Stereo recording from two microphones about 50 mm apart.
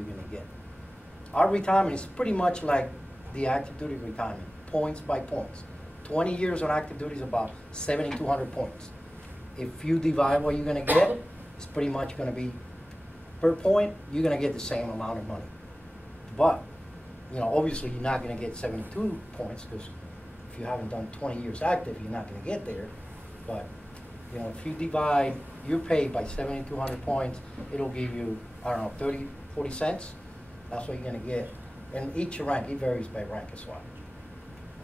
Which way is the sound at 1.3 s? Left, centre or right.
Centre.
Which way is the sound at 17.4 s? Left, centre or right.
Centre.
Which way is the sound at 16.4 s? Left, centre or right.
Left.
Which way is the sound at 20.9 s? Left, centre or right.
Left.